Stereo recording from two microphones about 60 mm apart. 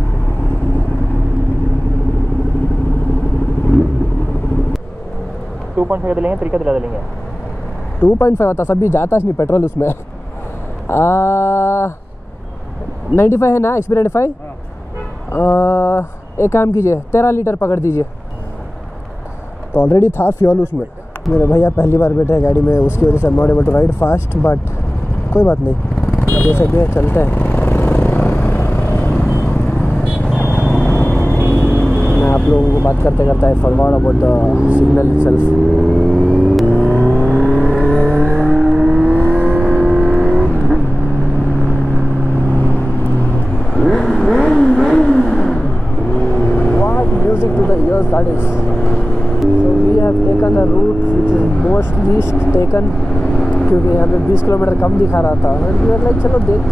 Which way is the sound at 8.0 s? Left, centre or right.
Left.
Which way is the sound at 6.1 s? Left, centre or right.
Centre.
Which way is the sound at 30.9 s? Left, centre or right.
Left.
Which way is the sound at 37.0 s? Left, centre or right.
Left.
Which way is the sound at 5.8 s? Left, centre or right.
Right.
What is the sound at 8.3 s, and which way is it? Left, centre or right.
Speech, left.